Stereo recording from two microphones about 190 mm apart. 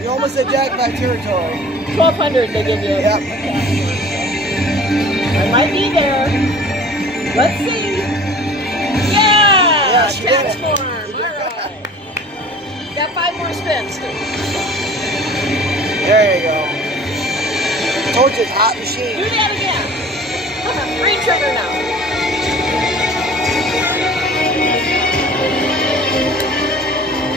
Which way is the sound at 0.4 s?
60° right (ahead or behind).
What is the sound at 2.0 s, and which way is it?
Speech, 25° right (ahead or behind).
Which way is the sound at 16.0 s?
60° right (ahead or behind).